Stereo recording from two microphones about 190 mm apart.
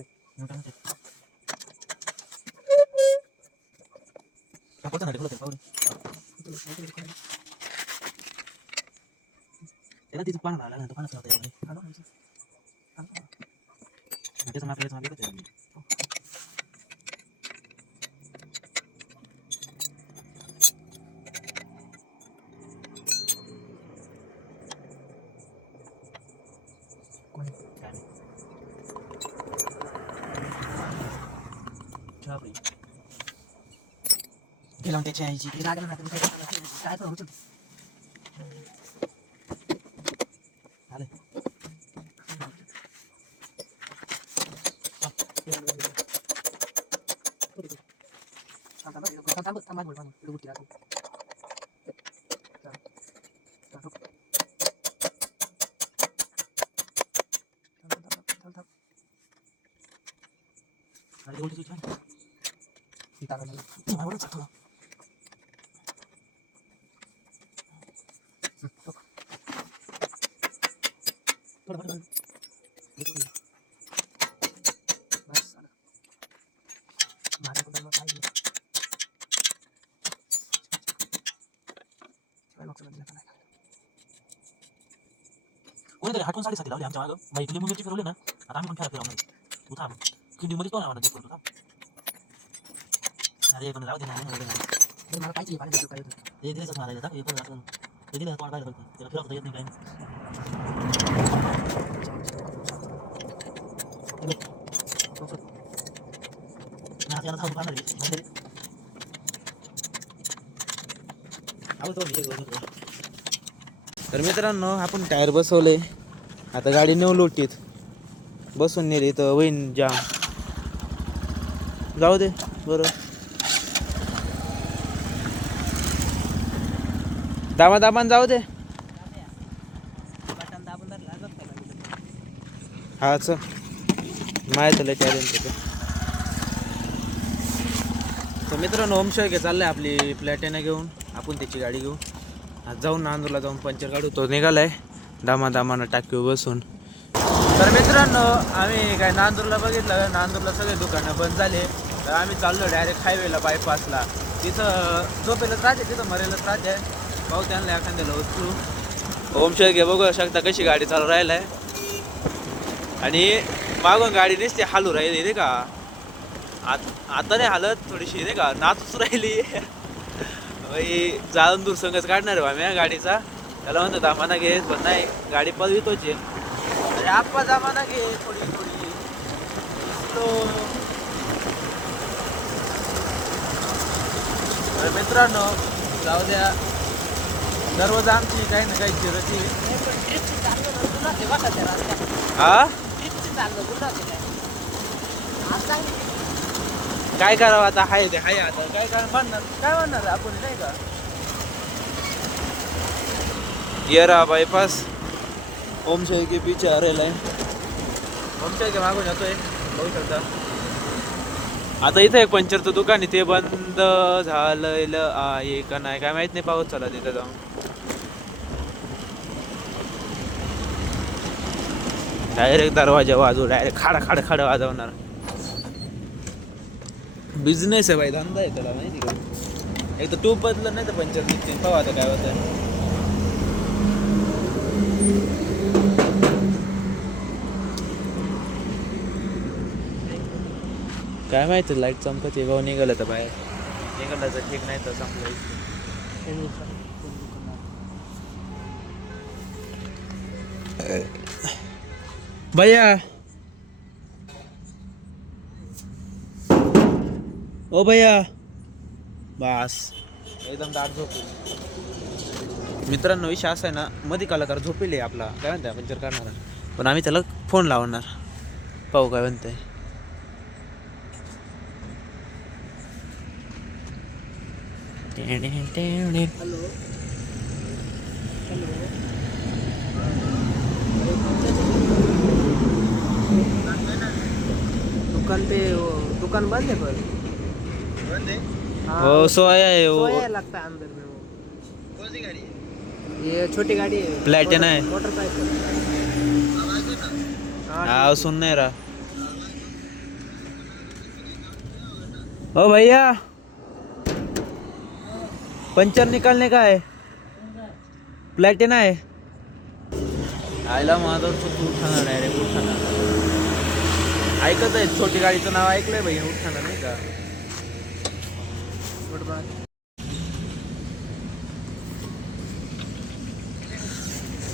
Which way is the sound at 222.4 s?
Centre (ahead or behind).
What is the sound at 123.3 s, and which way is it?
Vehicle, 20° right (ahead or behind).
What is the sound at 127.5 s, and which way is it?
Speech, 10° left (ahead or behind).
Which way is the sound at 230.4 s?
25° left (ahead or behind).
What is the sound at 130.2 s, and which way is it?
Vehicle, centre (ahead or behind).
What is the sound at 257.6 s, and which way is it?
A man's voice, 50° right (ahead or behind).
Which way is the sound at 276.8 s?
65° left (ahead or behind).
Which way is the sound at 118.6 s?
20° left (ahead or behind).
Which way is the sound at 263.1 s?
Centre (ahead or behind).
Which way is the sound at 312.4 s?
25° left (ahead or behind).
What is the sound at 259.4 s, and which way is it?
Speech, 35° right (ahead or behind).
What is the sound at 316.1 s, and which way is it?
Vehicle, 50° right (ahead or behind).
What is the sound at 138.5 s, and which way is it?
Speech, centre (ahead or behind).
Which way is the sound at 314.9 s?
25° right (ahead or behind).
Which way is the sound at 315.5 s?
5° right (ahead or behind).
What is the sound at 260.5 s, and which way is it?
Speech, 25° left (ahead or behind).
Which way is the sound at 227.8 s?
65° left (ahead or behind).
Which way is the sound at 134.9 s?
55° left (ahead or behind).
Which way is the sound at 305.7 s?
50° left (ahead or behind).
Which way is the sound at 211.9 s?
10° left (ahead or behind).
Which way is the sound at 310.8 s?
5° right (ahead or behind).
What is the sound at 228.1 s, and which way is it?
Speech, 40° left (ahead or behind).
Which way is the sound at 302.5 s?
45° left (ahead or behind).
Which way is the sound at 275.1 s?
15° left (ahead or behind).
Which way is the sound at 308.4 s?
50° left (ahead or behind).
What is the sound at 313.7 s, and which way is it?
Vehicle, centre (ahead or behind).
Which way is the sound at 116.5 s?
25° left (ahead or behind).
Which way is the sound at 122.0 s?
15° left (ahead or behind).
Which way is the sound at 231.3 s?
45° left (ahead or behind).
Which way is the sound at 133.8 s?
45° left (ahead or behind).